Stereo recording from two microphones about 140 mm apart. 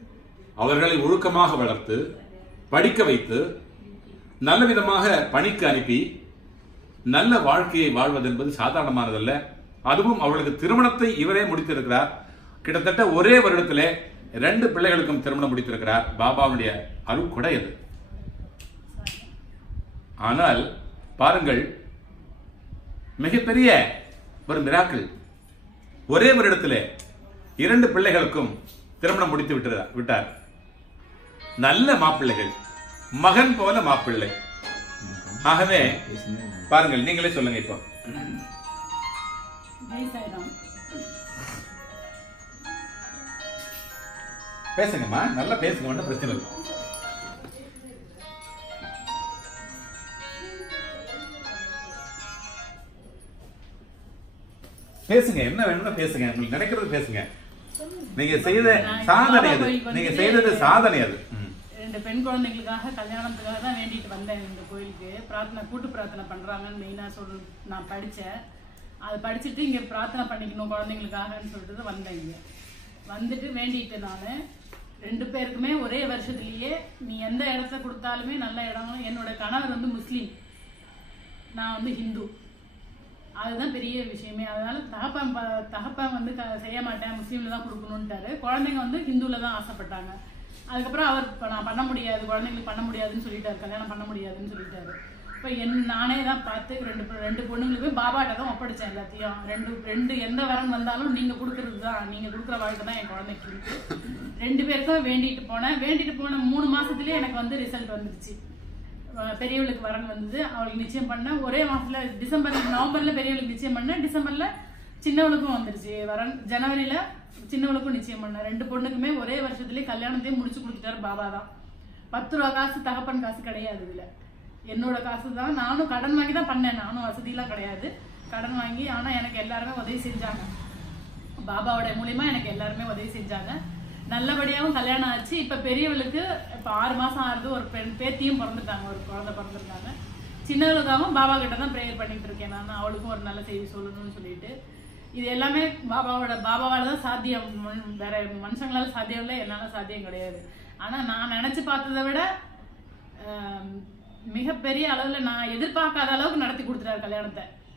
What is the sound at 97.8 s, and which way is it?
Speech, 20° right (ahead or behind).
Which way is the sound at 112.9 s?
20° right (ahead or behind).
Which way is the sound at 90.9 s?
20° right (ahead or behind).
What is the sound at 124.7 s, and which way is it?
A woman's voice, 20° right (ahead or behind).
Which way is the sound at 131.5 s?
15° right (ahead or behind).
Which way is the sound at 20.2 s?
Centre (ahead or behind).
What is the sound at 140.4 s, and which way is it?
A woman's voice, 20° right (ahead or behind).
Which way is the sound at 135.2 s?
20° right (ahead or behind).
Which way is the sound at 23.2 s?
5° left (ahead or behind).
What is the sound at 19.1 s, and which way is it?
Finger snapping, 65° left (ahead or behind).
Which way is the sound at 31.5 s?
Centre (ahead or behind).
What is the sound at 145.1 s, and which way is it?
A woman's voice, 15° right (ahead or behind).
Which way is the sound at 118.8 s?
15° right (ahead or behind).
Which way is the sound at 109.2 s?
20° right (ahead or behind).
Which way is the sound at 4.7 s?
Centre (ahead or behind).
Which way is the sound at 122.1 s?
15° right (ahead or behind).